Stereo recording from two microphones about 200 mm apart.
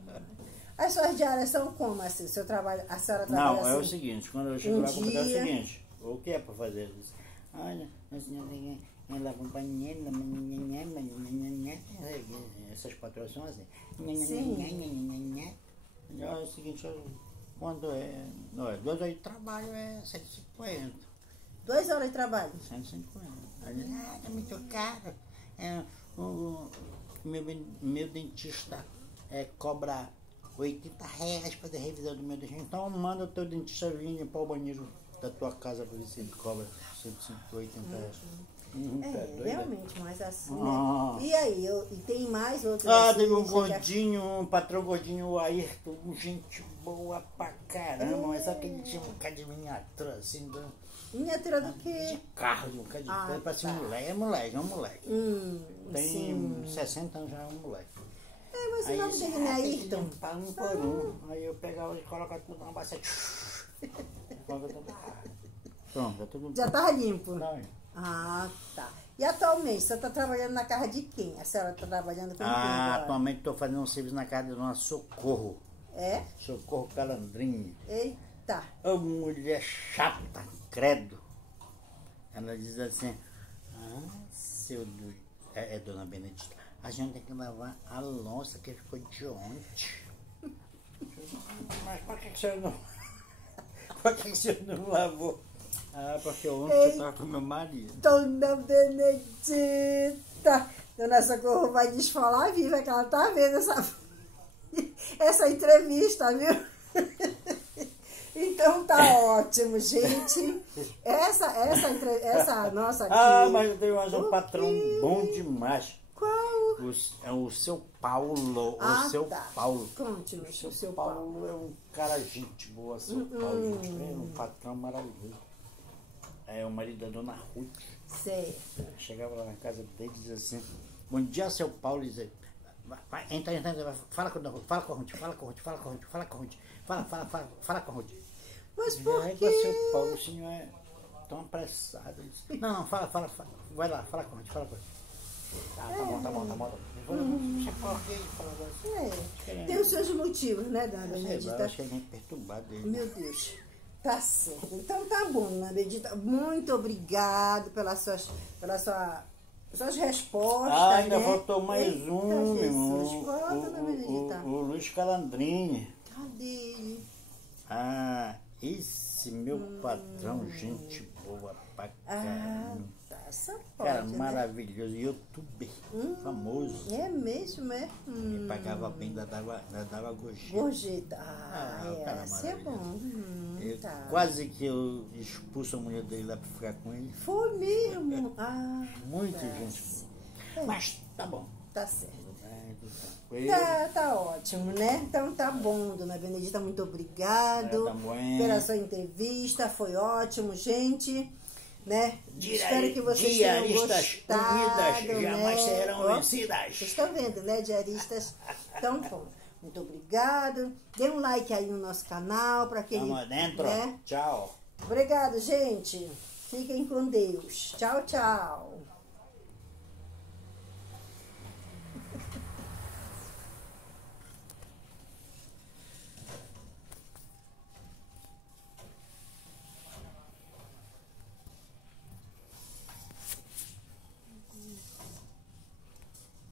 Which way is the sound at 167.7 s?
5° left (ahead or behind).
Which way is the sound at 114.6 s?
15° right (ahead or behind).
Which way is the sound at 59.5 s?
15° right (ahead or behind).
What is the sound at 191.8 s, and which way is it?
A woman's voice, 15° right (ahead or behind).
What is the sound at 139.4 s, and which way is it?
Speech, 5° left (ahead or behind).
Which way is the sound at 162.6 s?
5° left (ahead or behind).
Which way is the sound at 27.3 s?
5° left (ahead or behind).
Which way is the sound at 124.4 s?
10° left (ahead or behind).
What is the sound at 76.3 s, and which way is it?
Speech, 10° left (ahead or behind).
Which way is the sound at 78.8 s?
10° left (ahead or behind).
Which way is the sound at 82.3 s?
5° left (ahead or behind).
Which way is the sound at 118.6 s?
15° right (ahead or behind).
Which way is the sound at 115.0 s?
10° left (ahead or behind).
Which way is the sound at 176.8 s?
15° right (ahead or behind).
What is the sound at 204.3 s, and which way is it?
A woman's voice, 15° right (ahead or behind).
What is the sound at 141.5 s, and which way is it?
Speech, 10° left (ahead or behind).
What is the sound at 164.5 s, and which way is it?
Speech, 5° left (ahead or behind).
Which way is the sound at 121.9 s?
10° left (ahead or behind).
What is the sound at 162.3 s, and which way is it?
A woman's voice, 10° right (ahead or behind).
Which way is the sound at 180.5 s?
15° right (ahead or behind).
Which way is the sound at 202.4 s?
10° left (ahead or behind).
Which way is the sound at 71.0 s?
15° right (ahead or behind).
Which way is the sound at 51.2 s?
15° right (ahead or behind).